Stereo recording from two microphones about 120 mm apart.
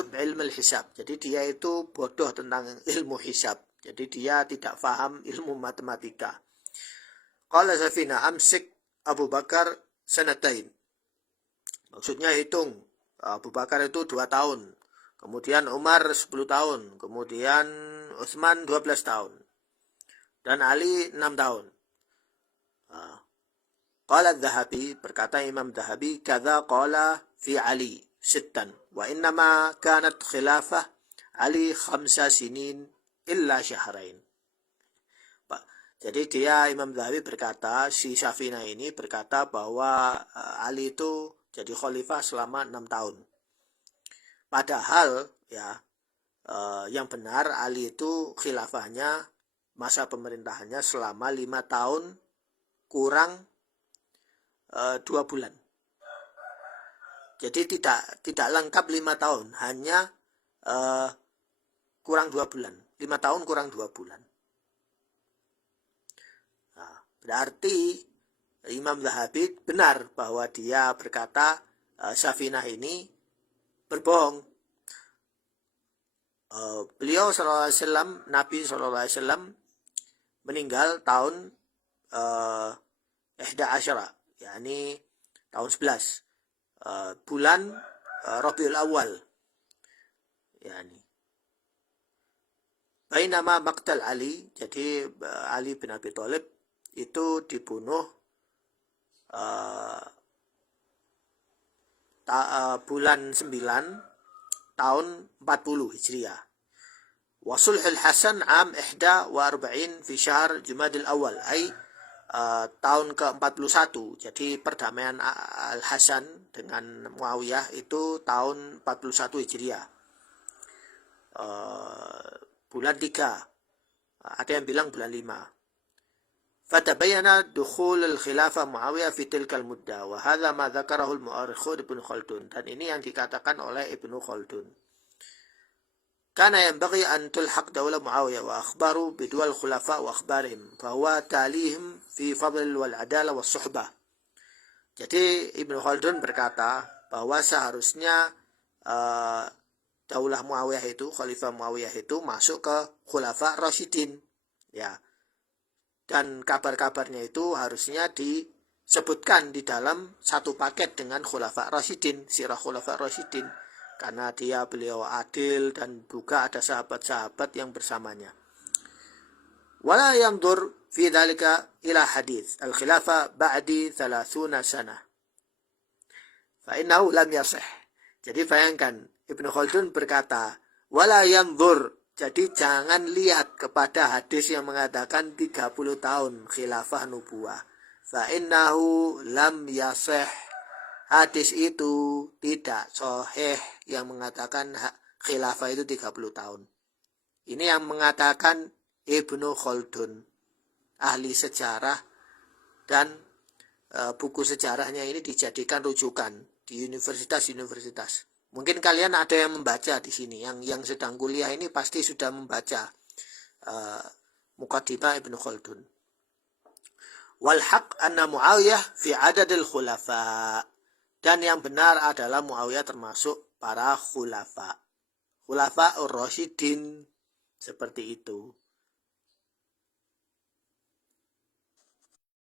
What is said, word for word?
ilmu hisab. Jadi dia itu bodoh tentang ilmu hisab. Jadi dia tidak paham ilmu matematika. Qala Safina amsik Abu Bakar sanatain. Maksudnya hitung. Abu Bakar itu dua tahun. Kemudian Umar sepuluh tahun. Kemudian Utsman dua belas tahun. Dan Ali enam tahun. Qala Dzahabi, berkata Imam Dzahabi, kadza qala fi Ali sittan wa innama kanat khilafah Ali khamsa sinin illa syahrain. Jadi dia Imam Dzahabi berkata, si Safina ini berkata bahwa Ali itu jadi khalifah selama enam tahun. Padahal ya yang benar Ali itu khilafahnya, masa pemerintahannya selama lima tahun kurang dua bulan. Jadi tidak tidak lengkap lima tahun, hanya uh, kurang dua bulan. Lima tahun kurang dua bulan. Nah, berarti Imam Dzahabi benar bahwa dia berkata uh, Safinah ini berbohong. Uh, beliau Shallallahu Alaihi Wasallam, Nabi Shallallahu Alaihi Wasallam meninggal tahun uh, ihda asyara, yakni tahun sebelas, uh, bulan uh, Rabiul Awal, yakni bainama maqtal Ali. Jadi uh, Ali bin Abi Thalib itu dibunuh uh, ta, uh, bulan sembilan tahun empat puluh Hijriah. Wasulhul Hasan am ihda wa arba'in fi syahr Jumadil Awal, ay Uh, tahun ke empat puluh satu. Jadi perdamaian Al-Hasan dengan Muawiyah itu tahun empat puluh satu Hijriah, uh, bulan tiga, uh, ada yang bilang bulan lima. Fatabayana dukhul al-khilafah Muawiyah fi tilkal mudda wa hadha ma dzakarahu al-mu'arrikhun Ibnu Khaldun, dan ini yang dikatakan oleh Ibnu Khaldun. Kana yanbaghi an tulhaq daulah Muawiyah wa akhbaru bidual khulafa wa akhbarihim fa huwa talihim fi fadl wal adalah was suhbah. Jadi Ibnu Khaldun berkata bahwa seharusnya uh, daulah Muawiyah itu, khalifah Muawiyah itu masuk ke khulafa Rasyidin, ya. Dan kabar-kabarnya itu harusnya disebutkan di dalam satu paket dengan khulafa Rasyidin, sirah khulafa Rasyidin. Karena dia beliau adil dan juga ada sahabat-sahabat yang bersamanya. Wala yandur fi dzalika ila hadits al-khilafah ba'di thalathuna sanah. Fa innahu lam yasih. Jadi bayangkan Ibnu Khaldun berkata, wala yandur. Jadi jangan lihat kepada hadis yang mengatakan tiga puluh tahun khilafah nubuwah. Fa innahu lam yasih. Hadis itu tidak sahih yang mengatakan khilafah itu tiga puluh tahun. Ini yang mengatakan Ibnu Khaldun, ahli sejarah, dan e, buku sejarahnya ini dijadikan rujukan di universitas-universitas. Mungkin kalian ada yang membaca di sini, yang yang sedang kuliah ini pasti sudah membaca e, Muqaddimah Ibnu Khaldun. Wal haq anna Muawiyah fi adadil khulafa. Dan yang benar adalah Muawiyah termasuk para khulafa. Khulafa ur-Rasyidin, seperti itu.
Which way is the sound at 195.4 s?
20° right (ahead or behind).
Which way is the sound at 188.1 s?
30° right (ahead or behind).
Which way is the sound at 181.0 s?
40° right (ahead or behind).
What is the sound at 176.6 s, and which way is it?
Speech, 30° right (ahead or behind).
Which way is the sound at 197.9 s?
25° right (ahead or behind).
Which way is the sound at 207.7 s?
30° right (ahead or behind).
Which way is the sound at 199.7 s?
30° right (ahead or behind).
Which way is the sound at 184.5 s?
30° right (ahead or behind).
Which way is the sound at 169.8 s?
40° right (ahead or behind).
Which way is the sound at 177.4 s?
15° right (ahead or behind).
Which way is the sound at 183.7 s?
30° right (ahead or behind).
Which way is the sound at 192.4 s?
40° right (ahead or behind).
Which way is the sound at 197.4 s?
35° right (ahead or behind).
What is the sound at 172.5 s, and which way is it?
Speech, 10° right (ahead or behind).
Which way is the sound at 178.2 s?
35° right (ahead or behind).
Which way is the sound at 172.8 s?
25° right (ahead or behind).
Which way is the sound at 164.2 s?
30° right (ahead or behind).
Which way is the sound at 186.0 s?
30° right (ahead or behind).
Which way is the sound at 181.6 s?
30° right (ahead or behind).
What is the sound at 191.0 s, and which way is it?
A man's voice, 40° right (ahead or behind).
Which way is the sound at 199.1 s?
35° right (ahead or behind).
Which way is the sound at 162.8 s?
35° right (ahead or behind).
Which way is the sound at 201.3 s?
40° right (ahead or behind).